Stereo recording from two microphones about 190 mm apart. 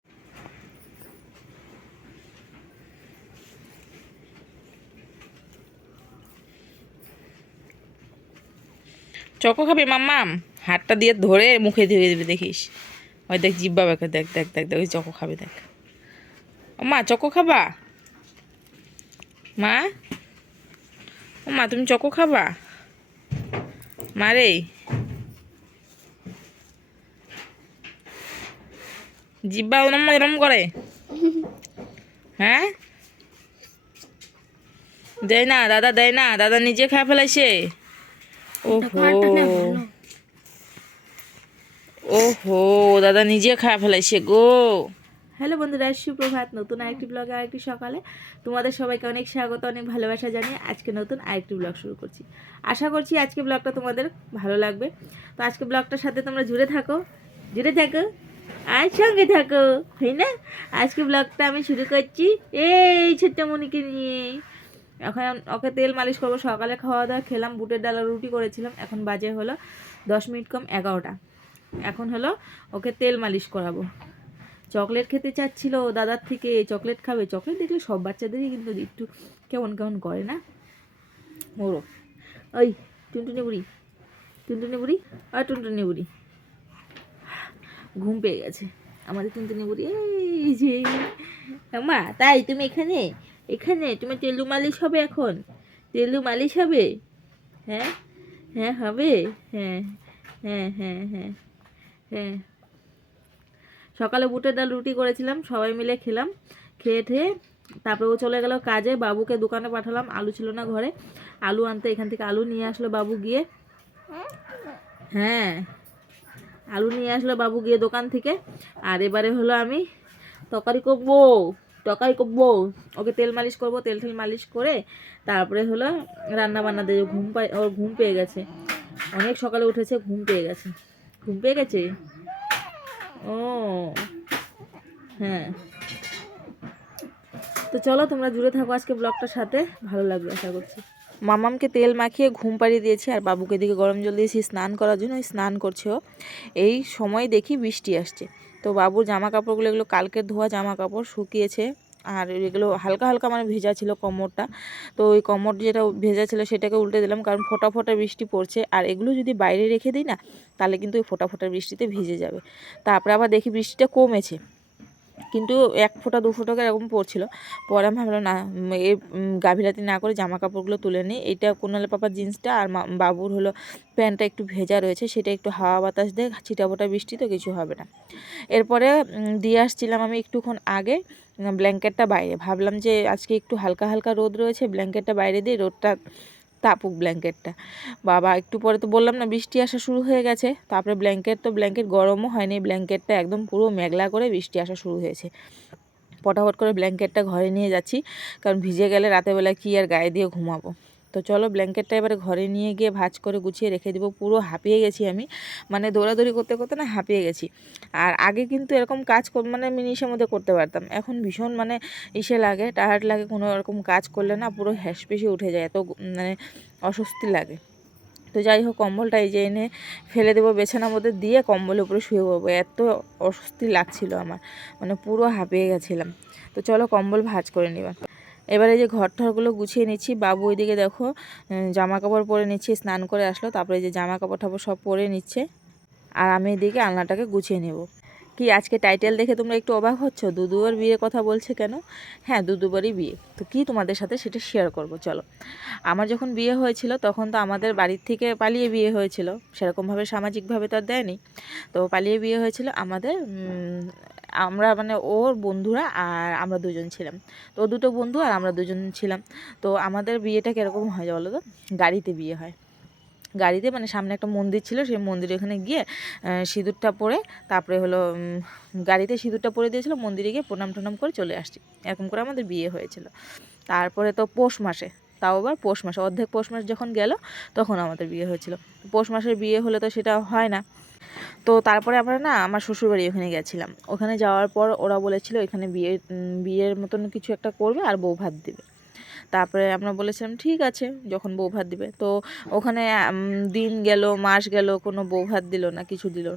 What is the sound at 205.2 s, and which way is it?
Speech, centre (ahead or behind).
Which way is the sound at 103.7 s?
10° right (ahead or behind).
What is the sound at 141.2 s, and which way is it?
Speech, centre (ahead or behind).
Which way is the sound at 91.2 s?
10° right (ahead or behind).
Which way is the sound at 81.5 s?
15° right (ahead or behind).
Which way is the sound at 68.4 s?
10° right (ahead or behind).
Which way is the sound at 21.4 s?
5° right (ahead or behind).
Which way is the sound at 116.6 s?
10° right (ahead or behind).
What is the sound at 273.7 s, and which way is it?
Speech, centre (ahead or behind).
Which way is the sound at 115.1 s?
10° right (ahead or behind).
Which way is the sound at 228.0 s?
5° right (ahead or behind).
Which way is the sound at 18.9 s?
5° right (ahead or behind).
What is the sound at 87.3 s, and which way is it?
Speech, 10° right (ahead or behind).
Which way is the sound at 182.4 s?
5° left (ahead or behind).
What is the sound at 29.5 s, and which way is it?
Speech, 5° right (ahead or behind).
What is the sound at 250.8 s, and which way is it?
Speech, centre (ahead or behind).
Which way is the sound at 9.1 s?
5° right (ahead or behind).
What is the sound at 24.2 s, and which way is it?
Speech, 5° right (ahead or behind).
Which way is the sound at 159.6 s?
Centre (ahead or behind).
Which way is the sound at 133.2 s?
10° right (ahead or behind).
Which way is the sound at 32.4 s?
10° right (ahead or behind).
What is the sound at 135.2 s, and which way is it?
Speech, 15° right (ahead or behind).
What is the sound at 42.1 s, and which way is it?
Speech, centre (ahead or behind).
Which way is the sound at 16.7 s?
5° right (ahead or behind).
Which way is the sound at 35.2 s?
5° right (ahead or behind).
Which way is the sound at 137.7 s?
15° right (ahead or behind).